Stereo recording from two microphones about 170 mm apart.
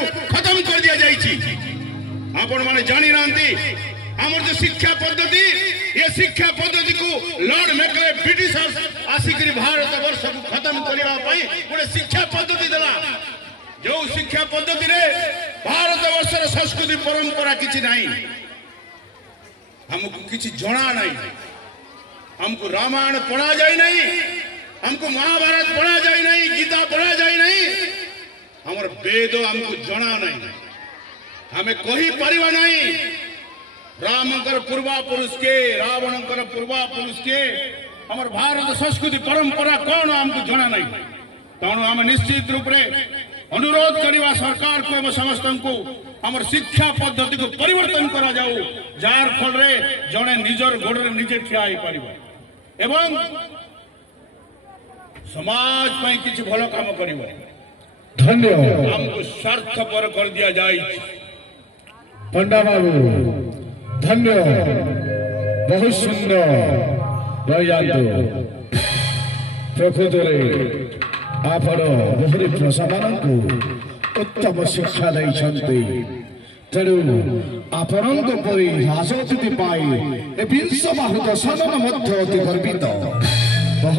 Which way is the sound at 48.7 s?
55° right (ahead or behind).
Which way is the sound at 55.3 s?
40° left (ahead or behind).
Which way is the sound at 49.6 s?
40° left (ahead or behind).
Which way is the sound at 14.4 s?
55° right (ahead or behind).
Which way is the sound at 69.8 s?
35° left (ahead or behind).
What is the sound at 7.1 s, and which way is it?
A man's voice, 30° left (ahead or behind).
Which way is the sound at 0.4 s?
30° left (ahead or behind).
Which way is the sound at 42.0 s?
35° left (ahead or behind).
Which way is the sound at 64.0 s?
40° left (ahead or behind).